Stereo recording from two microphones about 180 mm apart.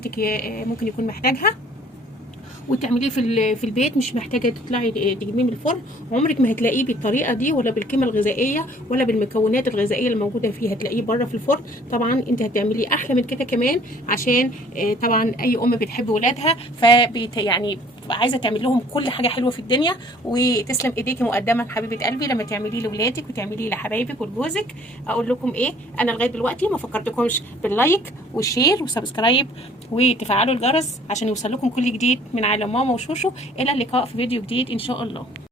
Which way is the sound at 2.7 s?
40° left (ahead or behind).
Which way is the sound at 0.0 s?
55° left (ahead or behind).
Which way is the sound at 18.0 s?
25° left (ahead or behind).